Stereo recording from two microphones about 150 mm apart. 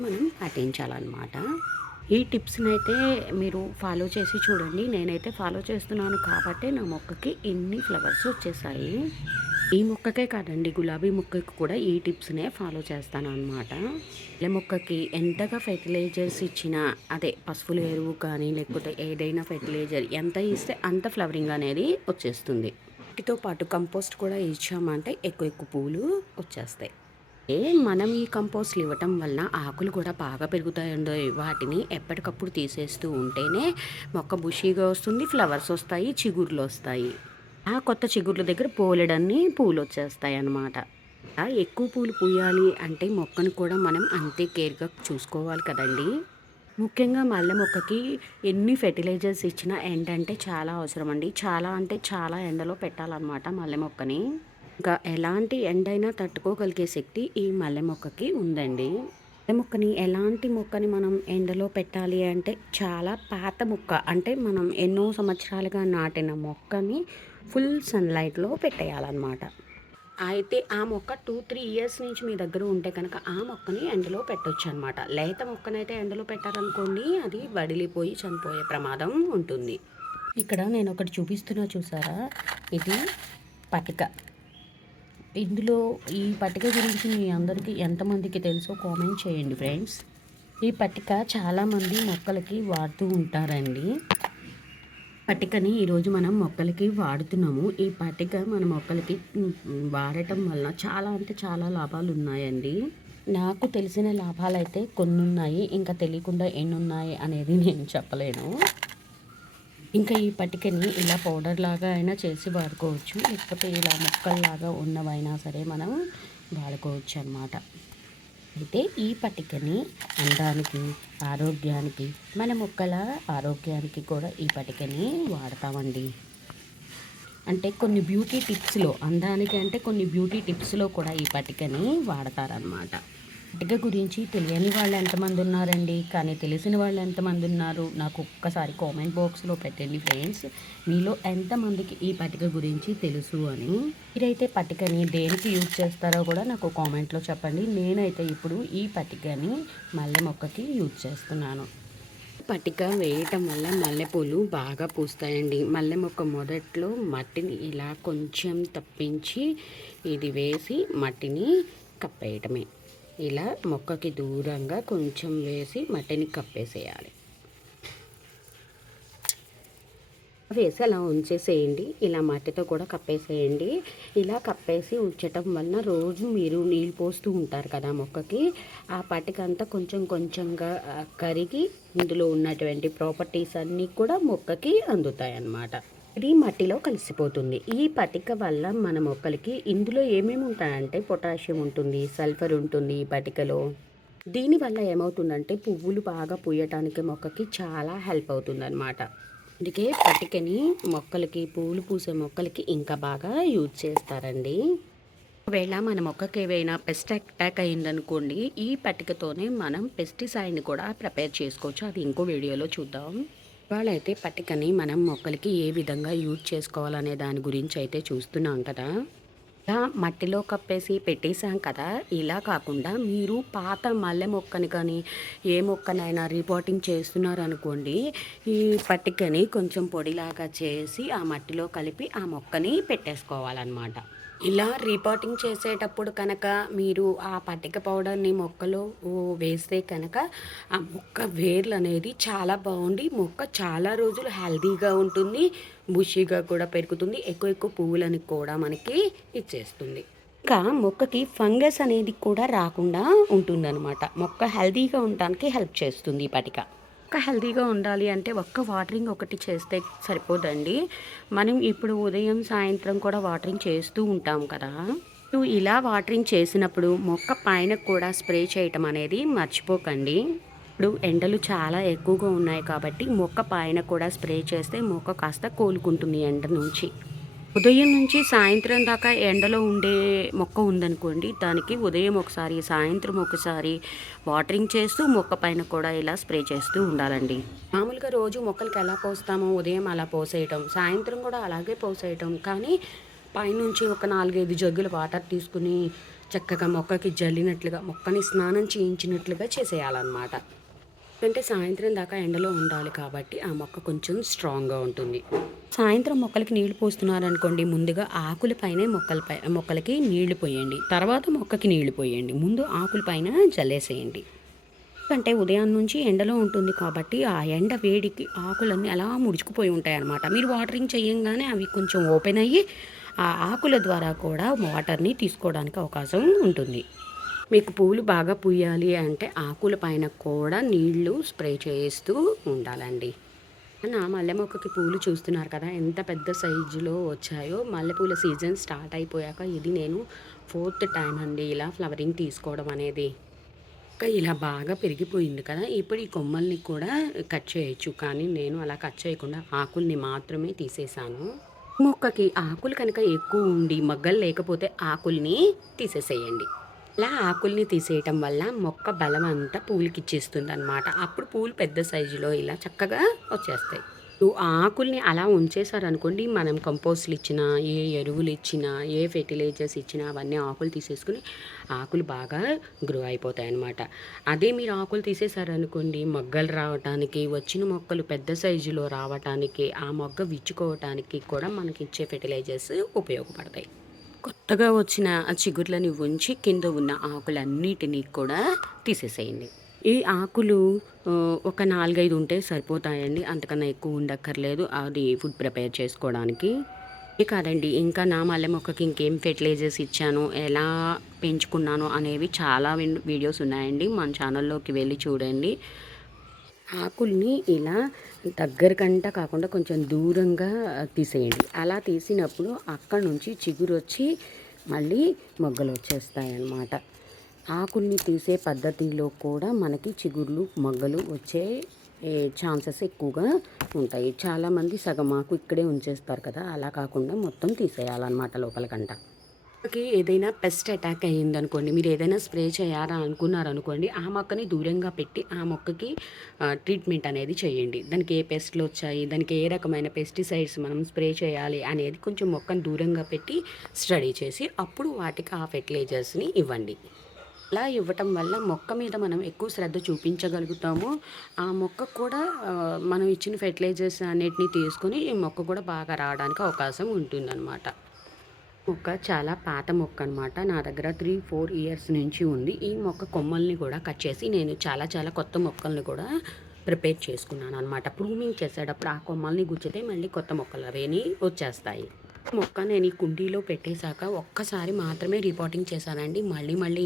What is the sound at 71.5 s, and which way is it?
Speech, 5° right (ahead or behind).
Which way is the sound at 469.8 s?
Centre (ahead or behind).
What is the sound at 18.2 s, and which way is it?
Speech, 25° right (ahead or behind).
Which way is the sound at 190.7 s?
Centre (ahead or behind).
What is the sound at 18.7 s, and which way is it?
Speech, 10° right (ahead or behind).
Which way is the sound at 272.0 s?
Centre (ahead or behind).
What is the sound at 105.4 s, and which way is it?
Speech, centre (ahead or behind).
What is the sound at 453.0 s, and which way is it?
Speech, centre (ahead or behind).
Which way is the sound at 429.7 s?
5° right (ahead or behind).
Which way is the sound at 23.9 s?
5° left (ahead or behind).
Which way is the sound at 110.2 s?
Centre (ahead or behind).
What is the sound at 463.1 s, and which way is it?
Speech, centre (ahead or behind).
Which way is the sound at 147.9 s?
40° left (ahead or behind).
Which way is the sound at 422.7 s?
15° left (ahead or behind).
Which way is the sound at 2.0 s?
10° right (ahead or behind).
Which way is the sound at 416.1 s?
20° left (ahead or behind).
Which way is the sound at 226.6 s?
10° right (ahead or behind).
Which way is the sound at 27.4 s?
10° right (ahead or behind).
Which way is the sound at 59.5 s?
15° right (ahead or behind).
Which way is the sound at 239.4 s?
5° right (ahead or behind).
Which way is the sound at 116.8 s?
10° left (ahead or behind).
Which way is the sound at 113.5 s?
35° right (ahead or behind).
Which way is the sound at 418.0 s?
20° left (ahead or behind).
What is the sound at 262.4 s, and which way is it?
A woman's voice, 5° right (ahead or behind).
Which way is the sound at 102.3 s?
10° right (ahead or behind).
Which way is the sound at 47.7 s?
10° right (ahead or behind).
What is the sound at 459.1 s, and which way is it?
Speech, 15° right (ahead or behind).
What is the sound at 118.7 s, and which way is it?
Speech, 5° right (ahead or behind).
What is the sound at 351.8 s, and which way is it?
Speech, 15° right (ahead or behind).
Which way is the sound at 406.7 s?
15° left (ahead or behind).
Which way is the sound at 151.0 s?
5° right (ahead or behind).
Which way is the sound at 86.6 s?
35° right (ahead or behind).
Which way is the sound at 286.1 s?
10° right (ahead or behind).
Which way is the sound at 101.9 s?
5° left (ahead or behind).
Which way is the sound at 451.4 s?
10° left (ahead or behind).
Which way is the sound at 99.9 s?
5° right (ahead or behind).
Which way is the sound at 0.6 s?
Centre (ahead or behind).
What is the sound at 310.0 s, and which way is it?
Speech, 5° right (ahead or behind).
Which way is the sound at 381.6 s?
Centre (ahead or behind).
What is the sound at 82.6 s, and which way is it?
Speech, 30° right (ahead or behind).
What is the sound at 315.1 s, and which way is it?
Speech, centre (ahead or behind).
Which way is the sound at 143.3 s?
5° right (ahead or behind).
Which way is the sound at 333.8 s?
5° right (ahead or behind).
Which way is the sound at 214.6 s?
Centre (ahead or behind).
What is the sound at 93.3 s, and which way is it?
Speech, centre (ahead or behind).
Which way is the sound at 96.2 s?
10° right (ahead or behind).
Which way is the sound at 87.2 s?
Centre (ahead or behind).